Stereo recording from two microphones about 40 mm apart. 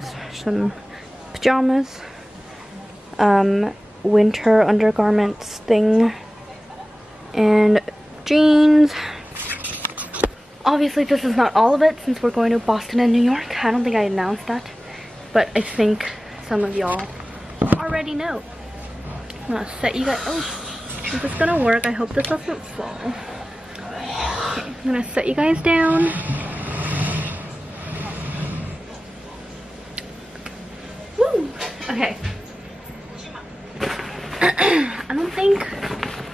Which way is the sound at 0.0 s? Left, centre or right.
Centre.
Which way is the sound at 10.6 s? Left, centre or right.
Centre.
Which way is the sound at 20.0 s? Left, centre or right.
Centre.